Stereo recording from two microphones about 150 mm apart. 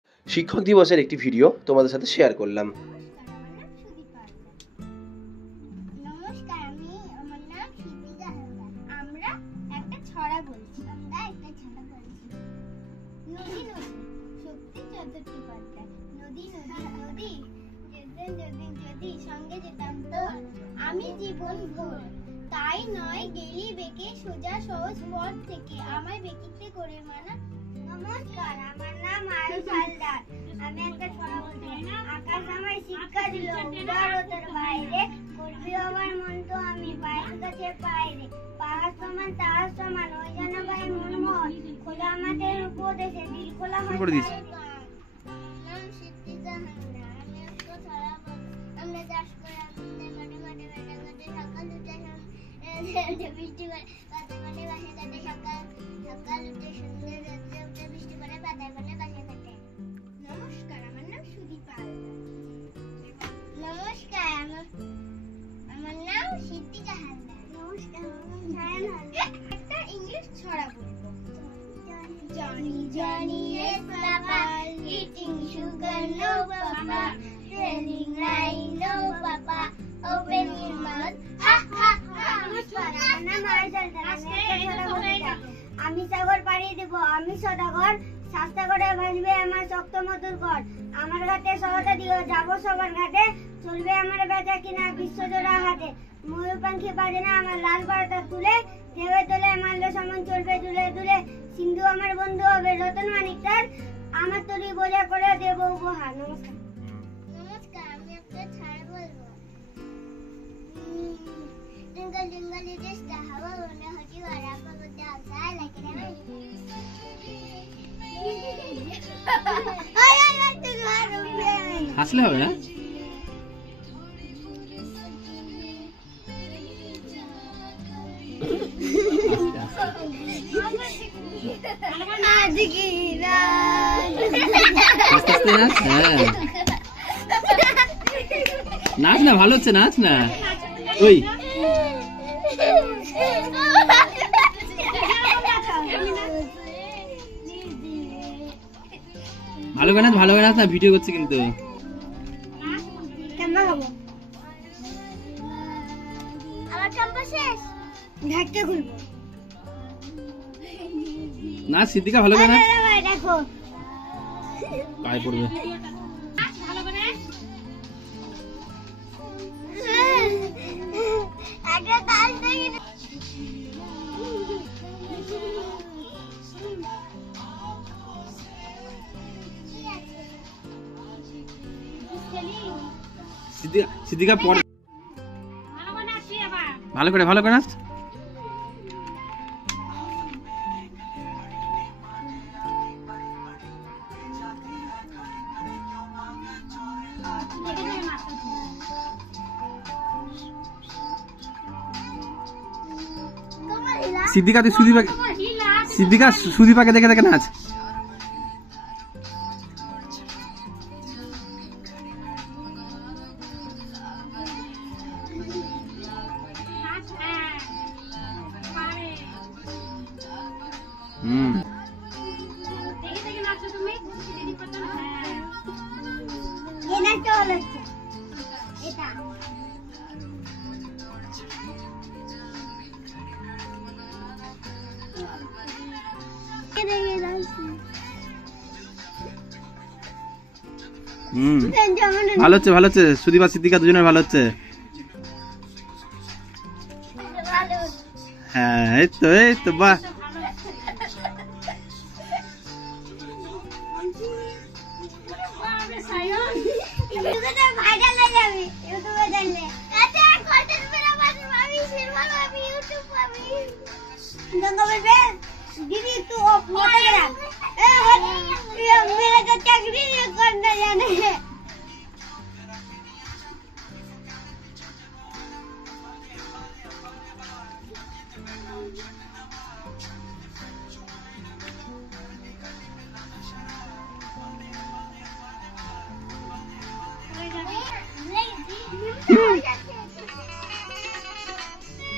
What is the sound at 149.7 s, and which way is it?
A man's voice, 65° left (ahead or behind).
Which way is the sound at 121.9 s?
60° left (ahead or behind).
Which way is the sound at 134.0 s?
5° left (ahead or behind).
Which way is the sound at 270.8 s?
55° left (ahead or behind).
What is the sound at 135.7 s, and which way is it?
Speech, 5° right (ahead or behind).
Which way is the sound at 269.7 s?
55° left (ahead or behind).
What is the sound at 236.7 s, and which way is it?
Child singing, 80° left.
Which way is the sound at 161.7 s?
65° left (ahead or behind).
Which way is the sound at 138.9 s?
65° left (ahead or behind).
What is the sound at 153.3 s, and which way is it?
Music, 90° right.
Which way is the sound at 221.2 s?
15° left (ahead or behind).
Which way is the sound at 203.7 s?
90° left.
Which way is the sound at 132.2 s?
55° right (ahead or behind).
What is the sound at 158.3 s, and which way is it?
Speech, 60° right (ahead or behind).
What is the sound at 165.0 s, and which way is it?
Speech, 50° left (ahead or behind).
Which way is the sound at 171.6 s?
15° left (ahead or behind).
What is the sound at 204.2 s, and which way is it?
A child's voice, 15° left (ahead or behind).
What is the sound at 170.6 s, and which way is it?
Baby cry, 20° left (ahead or behind).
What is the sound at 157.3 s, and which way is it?
Music, 10° left (ahead or behind).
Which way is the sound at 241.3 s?
10° left (ahead or behind).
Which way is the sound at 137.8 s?
50° right (ahead or behind).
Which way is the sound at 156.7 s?
10° left (ahead or behind).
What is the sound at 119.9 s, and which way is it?
Children playing, 25° right (ahead or behind).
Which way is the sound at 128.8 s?
30° right (ahead or behind).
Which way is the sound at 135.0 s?
Centre (ahead or behind).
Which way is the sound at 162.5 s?
50° right (ahead or behind).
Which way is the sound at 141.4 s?
Centre (ahead or behind).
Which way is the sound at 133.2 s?
70° right (ahead or behind).